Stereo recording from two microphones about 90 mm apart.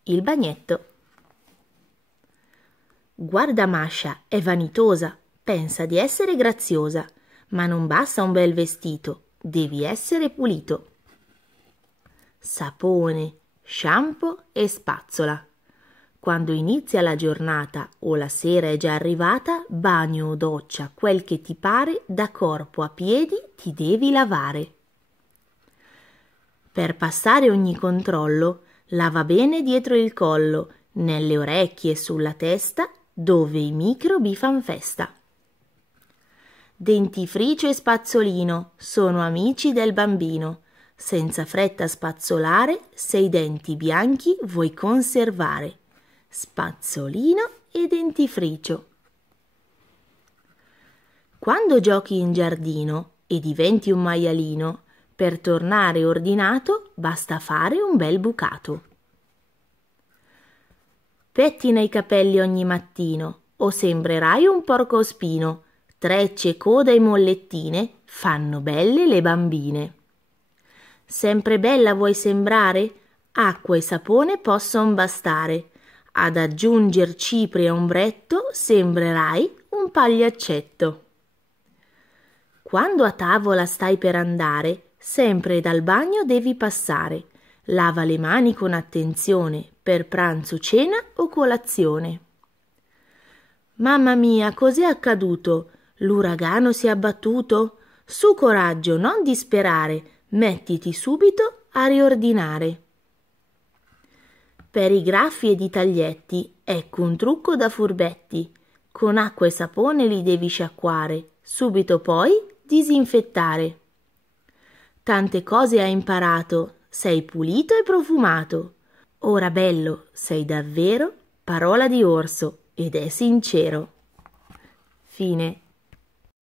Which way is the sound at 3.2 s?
10° left (ahead or behind).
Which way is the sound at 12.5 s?
5° left (ahead or behind).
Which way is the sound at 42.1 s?
Centre (ahead or behind).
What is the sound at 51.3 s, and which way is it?
A woman's voice, centre (ahead or behind).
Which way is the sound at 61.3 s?
15° left (ahead or behind).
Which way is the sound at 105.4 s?
15° left (ahead or behind).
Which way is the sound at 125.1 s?
15° left (ahead or behind).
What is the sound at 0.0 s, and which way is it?
Speech, 15° left (ahead or behind).